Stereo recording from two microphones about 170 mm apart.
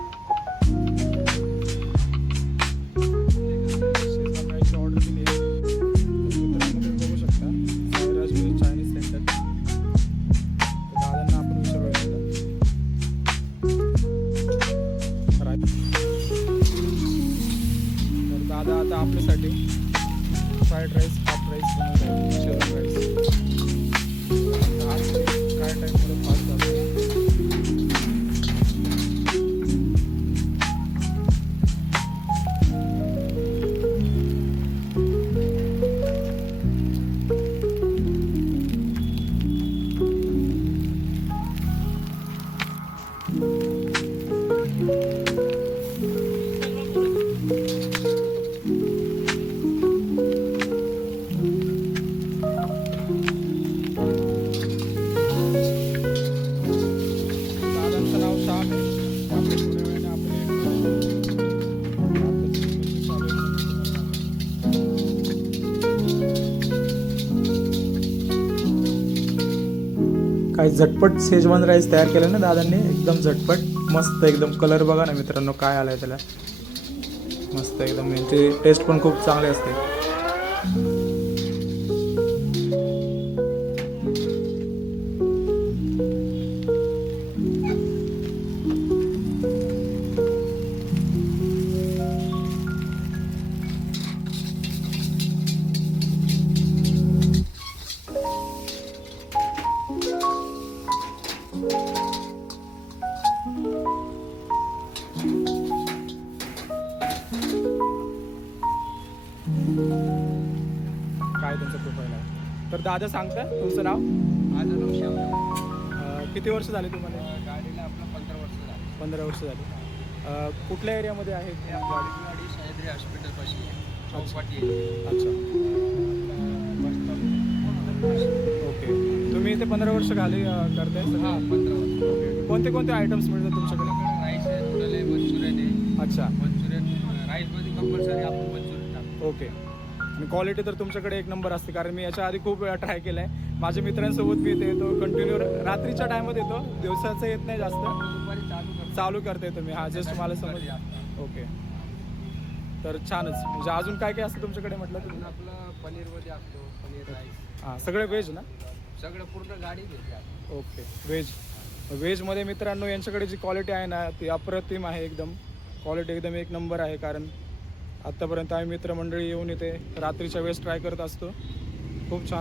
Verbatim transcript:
दादा आता आपल्यासाठी फ्राईड राईस हाफ राईस बनवत आहे, शेजवान राईस. आज काय टाईममध्ये फास्ट झालं. काही झटपट शेजवान राईस तयार केला ना दादांनी, एकदम झटपट मस्त एकदम. कलर बघा ना मित्रांनो काय आलाय त्याला, मस्त एकदम. यांची टेस्ट पण खूप चांगली असते. काय त्यांचं प्रोफाईल आहे तर दादा सांगता तुमचं नाव? माझं नाव श्याम. किती वर्ष झाले तुम्हाला गाडीला? आपलं पंधरा वर्ष झाले. पंधरा वर्ष झाले. कुठल्या एरियामध्ये आहेत? गाडी गाडी सह्याद्री हॉस्पिटलपाशी चौपाटी. अच्छा. ओके. तुम्ही इथे पंधरा वर्ष घाली करताय? हां पंधरा वर्ष. ओके. कोणते कोणते आयटम्स मिळतात तुमच्याकडे? राईस आहे, नूडल आहे, मंचुरियन आहे. अच्छा. मंचुरियन राईसमध्ये कंपल्सरी आपण मंचुरियन टाकतो. ओके. आणि क्वालिटी तर तुमच्याकडे एक नंबर असते, कारण मी याच्या आधी खूप वेळा ट्राय केला आहे. माझ्या मित्रांसोबत मी इथे येतो कंटिन्यू, रात्रीच्या टायमात येतो, दिवसाचं येत नाही जास्त. दुपारी चालू चालू करता येतो मी. हा जस्ट मला समज. ओके. तर छानच. म्हणजे अजून काय काय असतं तुमच्याकडे म्हटलं तुम्ही? आपलं पनीरमध्ये असतो, पनीर राईस. हां सगळं व्हेज ना? सगळं पूर्ण गाडी भेटते. ओके. व्हेज. व्हेजमध्ये मित्रांनो यांच्याकडे जी क्वालिटी आहे ना ती अप्रतिम आहे एकदम. क्वालिटी एकदम एक नंबर आहे, कारण आत्तापर्यंत आम्ही मित्रमंडळी येऊन इथे रात्रीच्या वेळेस ट्राय करत असतो. खूप छान.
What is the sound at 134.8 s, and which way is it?
Music, centre (ahead or behind).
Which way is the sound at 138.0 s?
10° left (ahead or behind).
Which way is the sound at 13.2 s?
Centre (ahead or behind).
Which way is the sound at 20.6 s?
5° right (ahead or behind).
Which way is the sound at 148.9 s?
5° left (ahead or behind).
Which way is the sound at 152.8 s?
5° left (ahead or behind).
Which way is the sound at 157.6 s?
5° left (ahead or behind).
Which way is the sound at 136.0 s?
5° left (ahead or behind).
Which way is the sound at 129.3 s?
5° left (ahead or behind).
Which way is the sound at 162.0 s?
Centre (ahead or behind).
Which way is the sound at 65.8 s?
5° right (ahead or behind).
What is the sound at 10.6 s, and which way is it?
Music, centre (ahead or behind).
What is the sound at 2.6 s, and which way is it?
Music, centre (ahead or behind).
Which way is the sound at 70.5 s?
20° right (ahead or behind).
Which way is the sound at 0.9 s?
Centre (ahead or behind).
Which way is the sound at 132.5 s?
5° left (ahead or behind).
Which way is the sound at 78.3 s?
10° right (ahead or behind).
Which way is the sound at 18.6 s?
Centre (ahead or behind).